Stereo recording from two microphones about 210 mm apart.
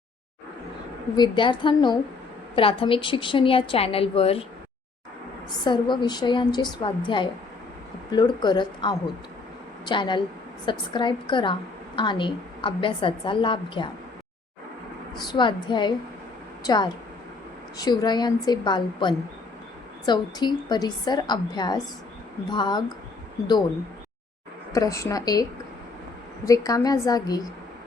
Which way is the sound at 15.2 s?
20° left (ahead or behind).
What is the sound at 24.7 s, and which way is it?
A woman's voice, 15° left (ahead or behind).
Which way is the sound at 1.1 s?
20° left (ahead or behind).